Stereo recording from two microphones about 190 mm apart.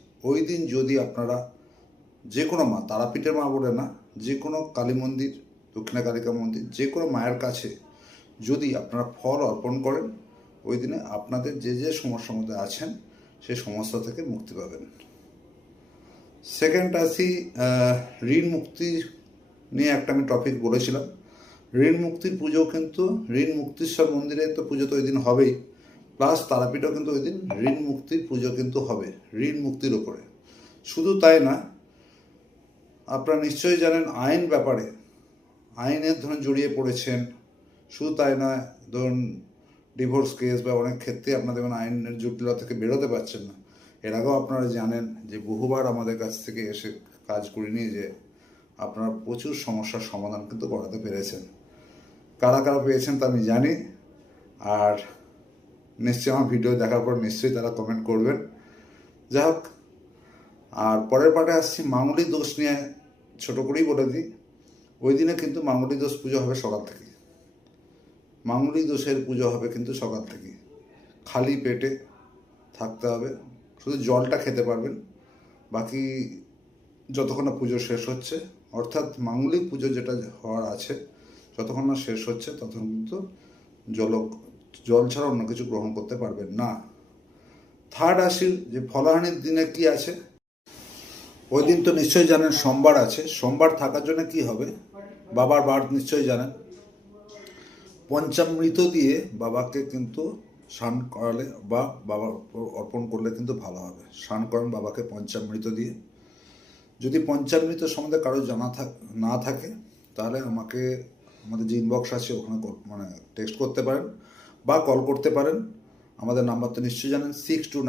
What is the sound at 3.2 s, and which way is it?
Speech, centre (ahead or behind).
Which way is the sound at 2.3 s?
15° right (ahead or behind).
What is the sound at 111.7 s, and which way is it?
Speech, centre (ahead or behind).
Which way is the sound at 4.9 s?
15° right (ahead or behind).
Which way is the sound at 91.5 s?
15° right (ahead or behind).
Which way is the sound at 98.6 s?
20° right (ahead or behind).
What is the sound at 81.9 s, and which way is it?
Speech, 15° right (ahead or behind).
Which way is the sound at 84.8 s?
15° right (ahead or behind).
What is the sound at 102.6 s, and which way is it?
Speech, centre (ahead or behind).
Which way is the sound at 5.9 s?
Centre (ahead or behind).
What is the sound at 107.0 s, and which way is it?
Speech, centre (ahead or behind).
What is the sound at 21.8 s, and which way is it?
Speech, 15° right (ahead or behind).